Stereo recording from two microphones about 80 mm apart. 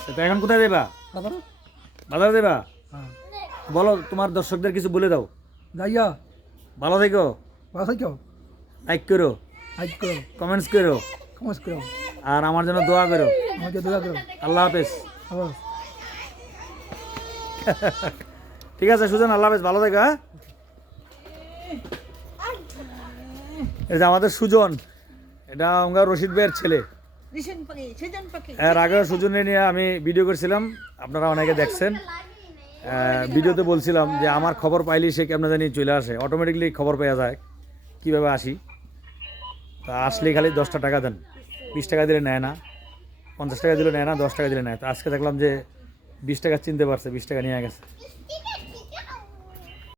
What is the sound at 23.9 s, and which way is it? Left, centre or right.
A man's voice, left.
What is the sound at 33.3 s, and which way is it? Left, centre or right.
Speech, left.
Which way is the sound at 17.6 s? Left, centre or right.
Left.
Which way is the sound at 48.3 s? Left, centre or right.
Centre.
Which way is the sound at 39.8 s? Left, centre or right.
Left.